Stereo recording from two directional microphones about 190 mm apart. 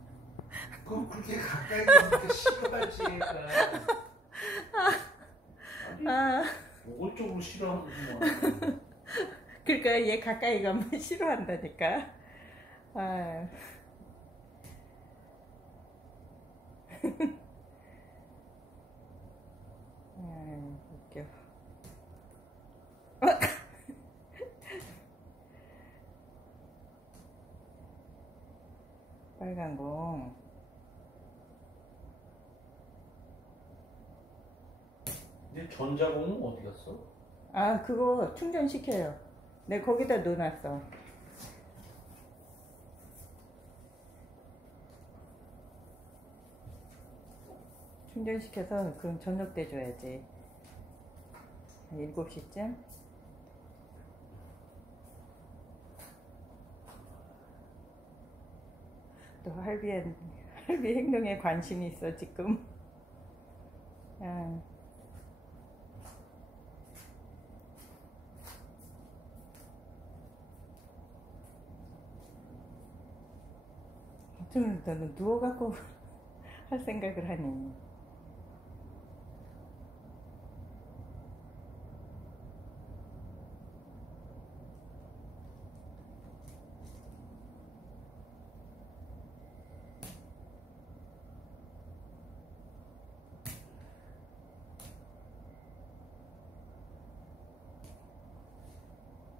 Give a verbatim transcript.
그럼 그렇게 가까이 그렇게 싫어하지 얘가. 아니 아. 노골적으로 싫어하는구만. 그러니까 얘 가까이 가면 싫어한다니까. 아. 아, 웃겨. 빨간 공. 이제 전자공은 어디 갔어? 아, 그거 충전시켜요. 내가 거기다 넣어놨어. 충전시켜서 그럼 저녁 때 줘야지. 일곱 시쯤. 또 할비엔, 할비 행동에 관심이 있어 지금. 아. 좀 너는 누워갖고 할 생각을 하니.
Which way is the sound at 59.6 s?
5° left (ahead or behind).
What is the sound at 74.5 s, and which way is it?
A woman's voice, 5° left (ahead or behind).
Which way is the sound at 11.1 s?
10° left (ahead or behind).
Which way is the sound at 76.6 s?
5° left (ahead or behind).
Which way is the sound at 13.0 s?
10° left (ahead or behind).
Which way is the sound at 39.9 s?
15° left (ahead or behind).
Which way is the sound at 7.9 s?
10° left (ahead or behind).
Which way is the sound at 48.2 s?
5° left (ahead or behind).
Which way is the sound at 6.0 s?
15° left (ahead or behind).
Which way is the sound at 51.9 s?
5° left (ahead or behind).